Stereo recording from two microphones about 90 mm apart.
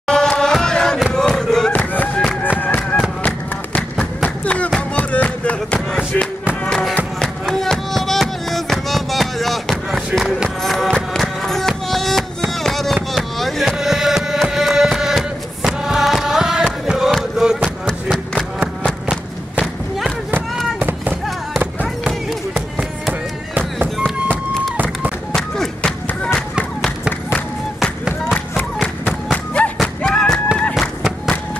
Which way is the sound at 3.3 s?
15° left (ahead or behind).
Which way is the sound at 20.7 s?
20° right (ahead or behind).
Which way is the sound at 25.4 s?
5° left (ahead or behind).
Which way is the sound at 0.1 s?
10° left (ahead or behind).